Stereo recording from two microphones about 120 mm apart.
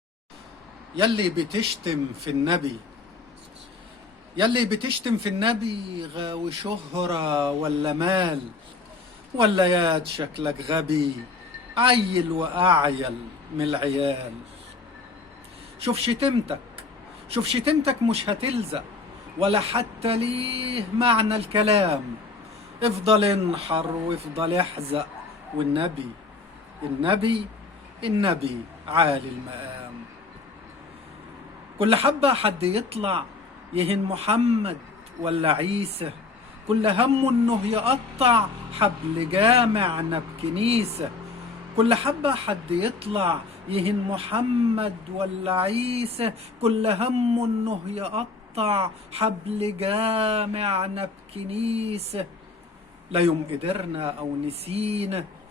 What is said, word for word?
يلي بتشتم في النبي، يلي بتشتم في النبي، غاوي شهرة ولا مال، ولا ياد شكلك غبي عيل وأعيل من العيال. شوف شتمتك، شوف شتمتك مش هتلزق ولا حتى ليه معنى الكلام. افضل انحر وافضل احزق، والنبي النبي النبي عالي المقام. كل حبة حد يطلع يهن محمد ولا عيسى، كل همه انه يقطع حبل جامعنا بكنيسة. كل حبة حد يطلع يهن محمد ولا عيسى، كل همه انه يقطع حبل جامعنا بكنيسة. لا يوم قدرنا او نسينا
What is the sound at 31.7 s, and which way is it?
Speech, 55° right (ahead or behind).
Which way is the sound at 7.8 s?
50° right (ahead or behind).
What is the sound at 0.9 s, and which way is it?
A man's voice, 45° right (ahead or behind).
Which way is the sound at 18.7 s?
45° right (ahead or behind).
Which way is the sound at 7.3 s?
30° right (ahead or behind).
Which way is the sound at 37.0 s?
55° right (ahead or behind).